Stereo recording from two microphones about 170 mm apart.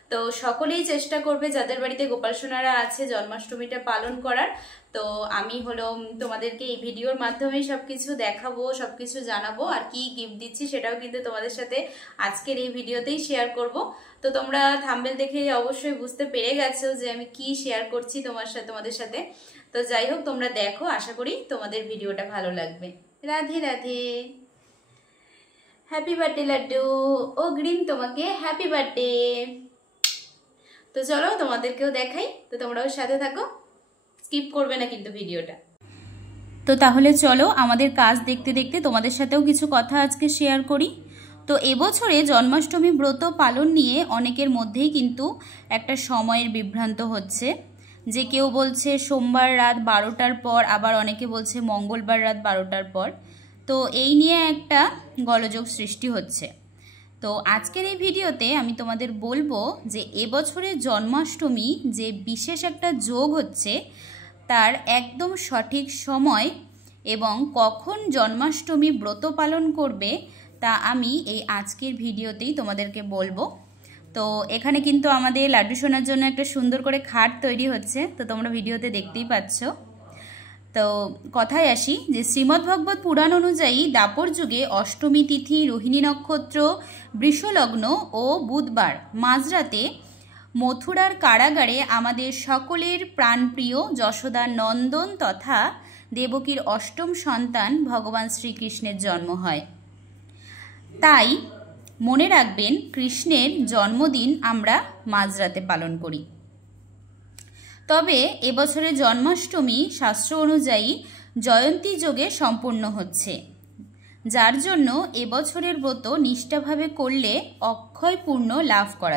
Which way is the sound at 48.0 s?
15° right (ahead or behind).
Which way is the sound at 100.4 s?
20° right (ahead or behind).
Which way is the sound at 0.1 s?
5° left (ahead or behind).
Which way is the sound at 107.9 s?
20° right (ahead or behind).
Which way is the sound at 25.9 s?
5° left (ahead or behind).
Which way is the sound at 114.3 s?
20° right (ahead or behind).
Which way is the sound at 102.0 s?
25° right (ahead or behind).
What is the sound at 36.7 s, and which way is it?
A woman's voice, 15° right (ahead or behind).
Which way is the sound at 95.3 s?
20° right (ahead or behind).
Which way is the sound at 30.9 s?
Centre (ahead or behind).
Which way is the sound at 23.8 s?
5° left (ahead or behind).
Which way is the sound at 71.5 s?
20° right (ahead or behind).